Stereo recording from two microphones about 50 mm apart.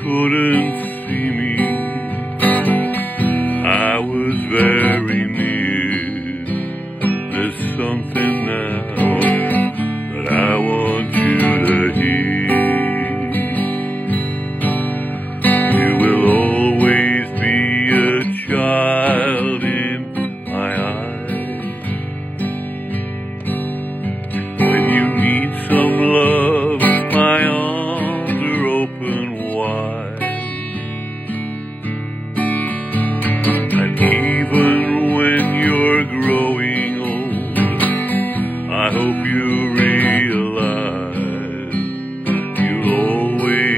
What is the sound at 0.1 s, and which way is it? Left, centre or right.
Music, left.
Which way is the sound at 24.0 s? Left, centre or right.
Left.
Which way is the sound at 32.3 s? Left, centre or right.
Left.